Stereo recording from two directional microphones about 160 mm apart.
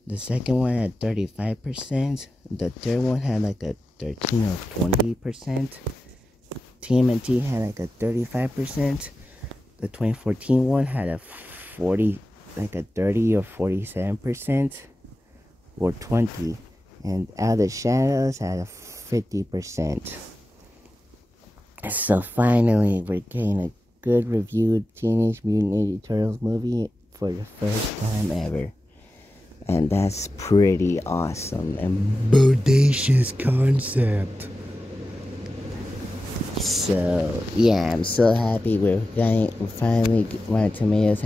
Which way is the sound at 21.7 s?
10° right (ahead or behind).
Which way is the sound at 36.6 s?
5° right (ahead or behind).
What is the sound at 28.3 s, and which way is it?
Speech, 10° left (ahead or behind).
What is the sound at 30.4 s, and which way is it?
Speech, 20° left (ahead or behind).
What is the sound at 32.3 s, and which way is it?
Speech, centre (ahead or behind).